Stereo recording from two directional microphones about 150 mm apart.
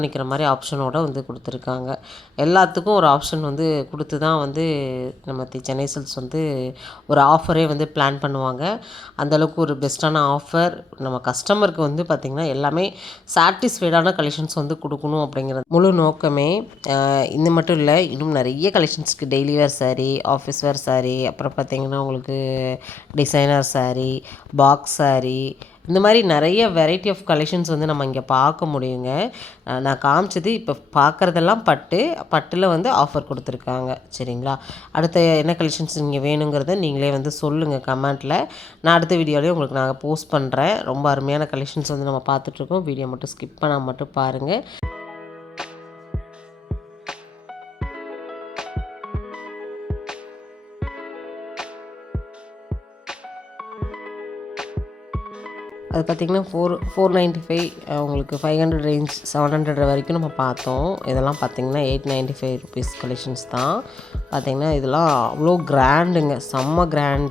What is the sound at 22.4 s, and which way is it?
A woman's voice, 10° left (ahead or behind).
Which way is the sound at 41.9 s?
25° left (ahead or behind).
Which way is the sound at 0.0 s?
Centre (ahead or behind).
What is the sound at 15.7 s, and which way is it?
Speech, 20° left (ahead or behind).